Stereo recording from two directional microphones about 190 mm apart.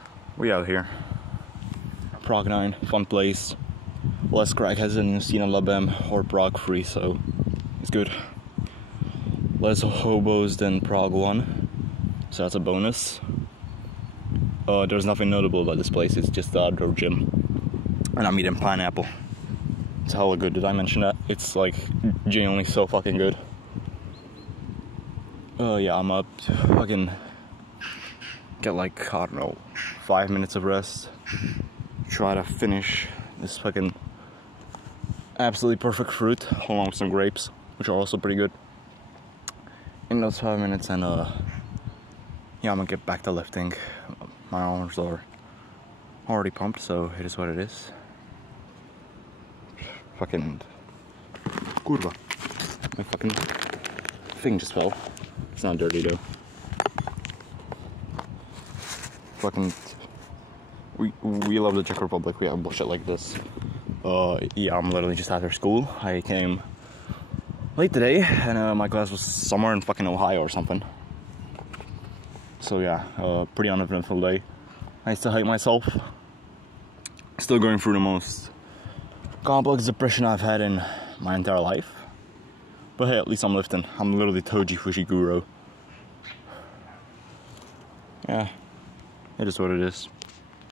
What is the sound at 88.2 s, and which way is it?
Speech, 35° right (ahead or behind).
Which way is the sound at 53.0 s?
35° right (ahead or behind).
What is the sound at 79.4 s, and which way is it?
Speech, 35° right (ahead or behind).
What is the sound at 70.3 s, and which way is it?
Speech, 30° right (ahead or behind).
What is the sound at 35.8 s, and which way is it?
Speech, 25° right (ahead or behind).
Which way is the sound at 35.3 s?
10° right (ahead or behind).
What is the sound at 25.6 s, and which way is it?
Speech, 30° right (ahead or behind).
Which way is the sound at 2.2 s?
30° right (ahead or behind).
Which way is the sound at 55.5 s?
25° right (ahead or behind).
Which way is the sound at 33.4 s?
20° right (ahead or behind).